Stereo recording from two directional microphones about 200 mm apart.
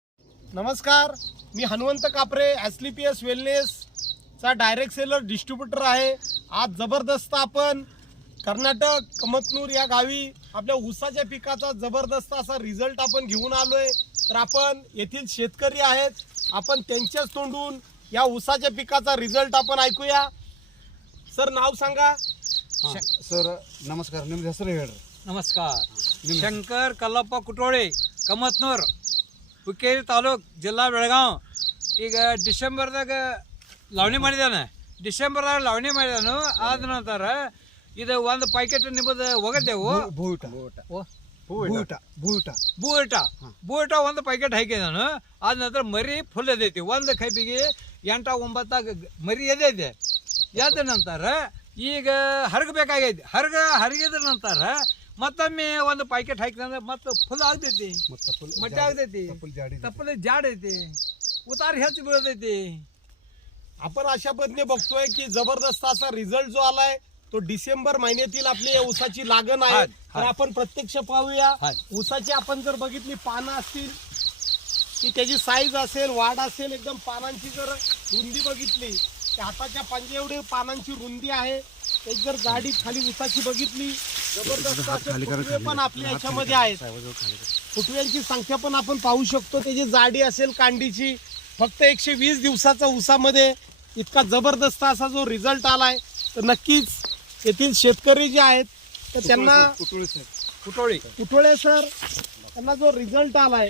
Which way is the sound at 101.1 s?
50° right (ahead or behind).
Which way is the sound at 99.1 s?
50° right (ahead or behind).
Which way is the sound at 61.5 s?
45° right (ahead or behind).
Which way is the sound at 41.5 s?
10° left (ahead or behind).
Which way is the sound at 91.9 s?
10° left (ahead or behind).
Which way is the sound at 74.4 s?
50° left (ahead or behind).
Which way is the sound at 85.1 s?
25° left (ahead or behind).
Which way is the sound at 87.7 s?
5° left (ahead or behind).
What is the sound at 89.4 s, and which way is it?
Speech, 35° left (ahead or behind).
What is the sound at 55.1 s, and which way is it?
Speech, centre (ahead or behind).